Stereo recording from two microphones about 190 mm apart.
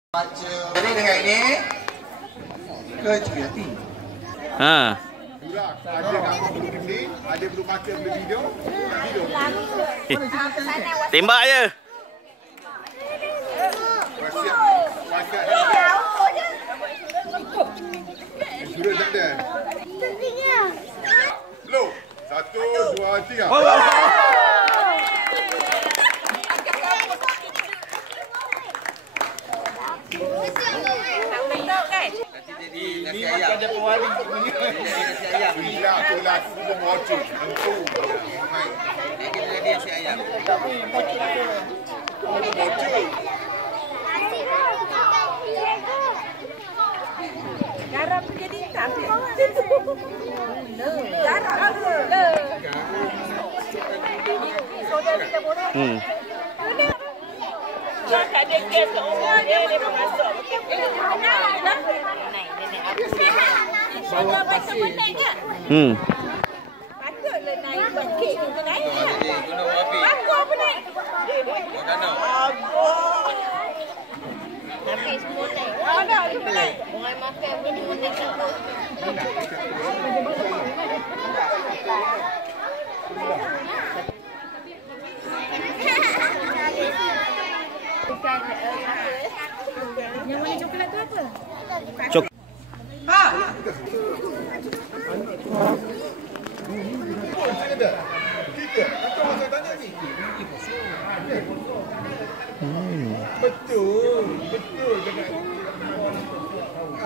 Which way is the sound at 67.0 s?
20° right (ahead or behind).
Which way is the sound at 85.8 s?
45° right (ahead or behind).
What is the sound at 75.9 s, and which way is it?
Chatter, 25° right (ahead or behind).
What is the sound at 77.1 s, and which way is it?
Chatter, 35° right (ahead or behind).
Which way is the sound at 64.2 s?
20° right (ahead or behind).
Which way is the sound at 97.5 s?
55° left (ahead or behind).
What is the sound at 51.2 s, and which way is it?
Chatter, 15° right (ahead or behind).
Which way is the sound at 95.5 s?
35° right (ahead or behind).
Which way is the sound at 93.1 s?
45° right (ahead or behind).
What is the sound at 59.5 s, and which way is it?
Chatter, 35° right (ahead or behind).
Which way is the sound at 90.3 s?
55° left (ahead or behind).